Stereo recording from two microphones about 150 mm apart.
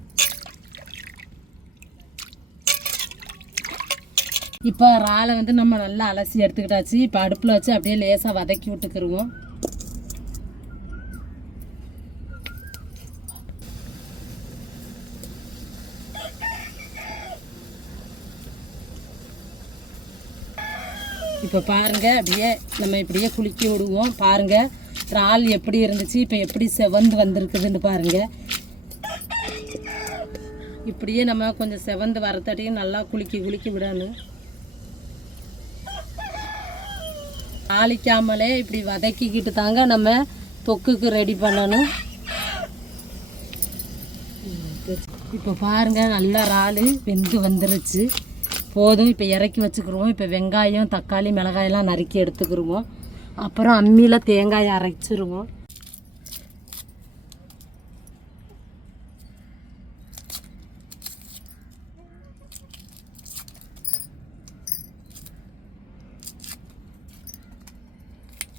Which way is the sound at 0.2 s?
90° right.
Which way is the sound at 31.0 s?
90° right.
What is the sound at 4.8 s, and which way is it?
Speech, 90° right.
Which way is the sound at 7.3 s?
90° right.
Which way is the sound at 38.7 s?
90° right.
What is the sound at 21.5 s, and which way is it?
Speech, 90° right.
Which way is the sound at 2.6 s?
90° right.